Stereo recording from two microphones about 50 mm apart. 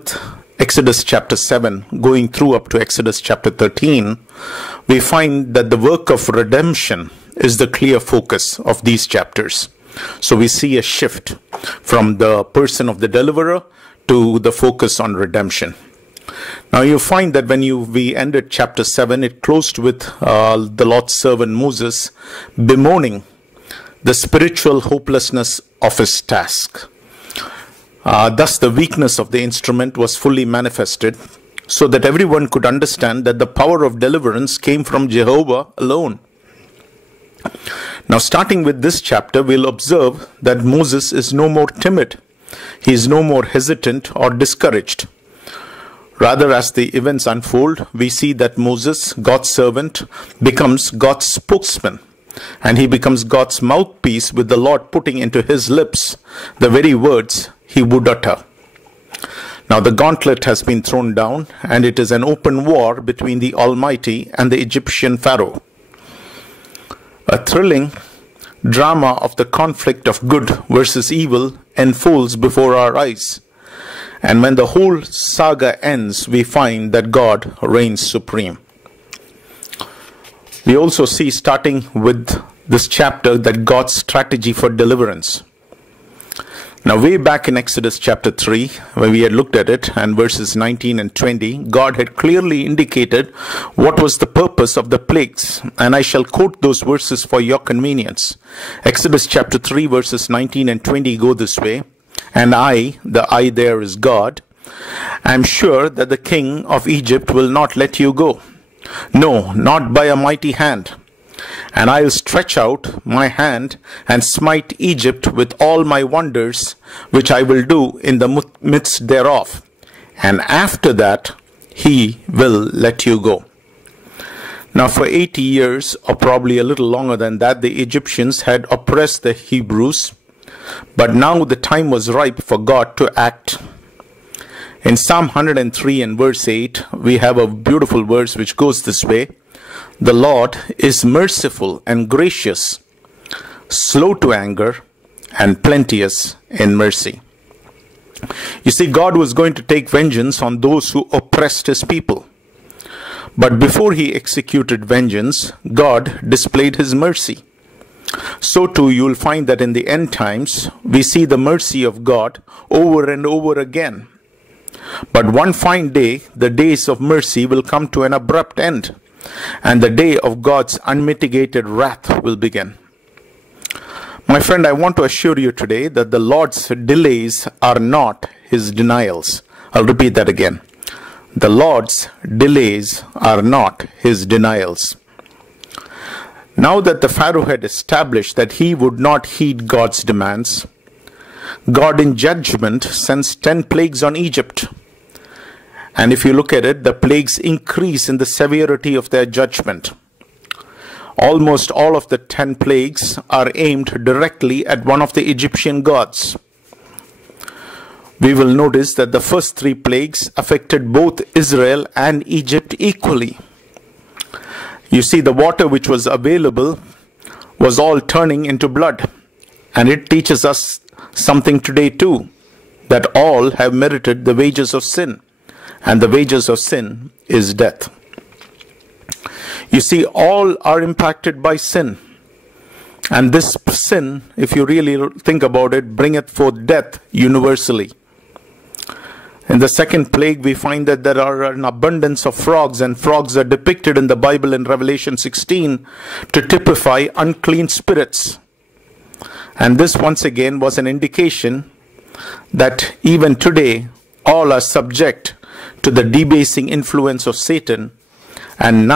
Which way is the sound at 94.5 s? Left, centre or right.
Centre.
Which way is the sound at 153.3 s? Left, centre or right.
Centre.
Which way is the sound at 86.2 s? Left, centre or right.
Right.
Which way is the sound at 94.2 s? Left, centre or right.
Centre.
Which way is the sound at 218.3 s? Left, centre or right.
Centre.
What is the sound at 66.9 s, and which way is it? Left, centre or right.
A man's voice, right.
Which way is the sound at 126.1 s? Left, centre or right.
Right.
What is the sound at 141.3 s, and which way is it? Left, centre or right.
Speech, centre.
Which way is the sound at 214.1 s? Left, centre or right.
Right.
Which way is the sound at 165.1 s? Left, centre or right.
Right.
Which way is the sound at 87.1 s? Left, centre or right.
Centre.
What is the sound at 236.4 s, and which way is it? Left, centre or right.
A man's voice, right.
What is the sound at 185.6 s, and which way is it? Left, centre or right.
Chewing, centre.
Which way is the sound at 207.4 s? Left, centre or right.
Centre.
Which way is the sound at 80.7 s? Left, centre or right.
Centre.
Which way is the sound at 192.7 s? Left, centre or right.
Centre.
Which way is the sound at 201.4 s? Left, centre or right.
Right.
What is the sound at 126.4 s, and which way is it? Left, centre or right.
A man's voice, centre.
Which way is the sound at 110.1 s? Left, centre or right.
Centre.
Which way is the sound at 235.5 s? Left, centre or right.
Right.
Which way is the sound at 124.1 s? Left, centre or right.
Right.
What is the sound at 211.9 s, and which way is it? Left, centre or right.
A man's voice, centre.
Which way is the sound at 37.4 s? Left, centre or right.
Centre.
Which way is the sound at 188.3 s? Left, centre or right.
Right.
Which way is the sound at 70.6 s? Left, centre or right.
Centre.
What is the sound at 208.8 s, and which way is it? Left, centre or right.
Speech, centre.